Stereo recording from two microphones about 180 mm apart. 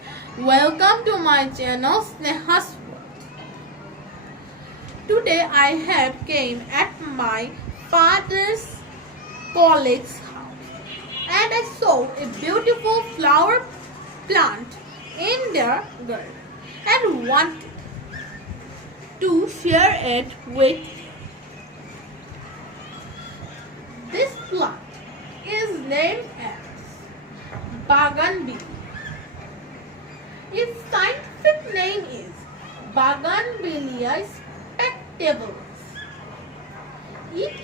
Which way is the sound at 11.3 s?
60° right (ahead or behind).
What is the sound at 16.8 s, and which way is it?
A woman's voice, 60° right (ahead or behind).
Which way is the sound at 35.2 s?
65° right (ahead or behind).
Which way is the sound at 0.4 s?
65° right (ahead or behind).